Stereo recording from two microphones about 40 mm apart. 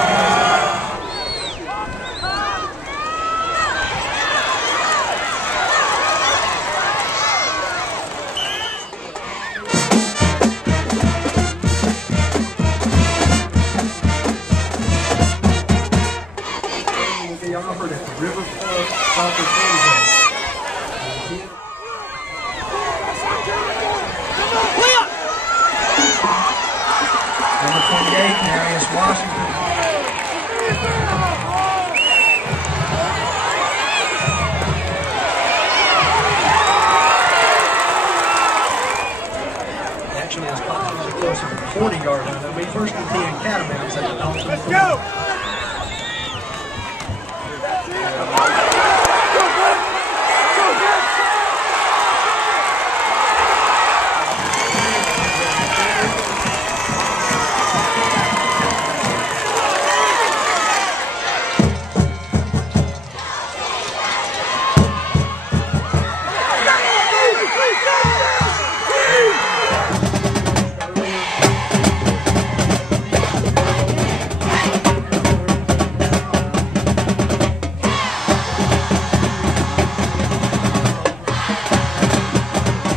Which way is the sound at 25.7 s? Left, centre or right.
Left.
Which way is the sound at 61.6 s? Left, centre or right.
Left.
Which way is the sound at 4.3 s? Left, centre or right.
Left.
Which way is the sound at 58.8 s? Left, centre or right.
Left.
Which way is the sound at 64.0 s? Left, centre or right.
Left.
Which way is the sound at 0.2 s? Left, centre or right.
Right.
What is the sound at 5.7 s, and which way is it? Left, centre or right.
Run, left.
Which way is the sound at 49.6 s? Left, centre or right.
Right.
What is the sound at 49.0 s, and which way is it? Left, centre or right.
Run, right.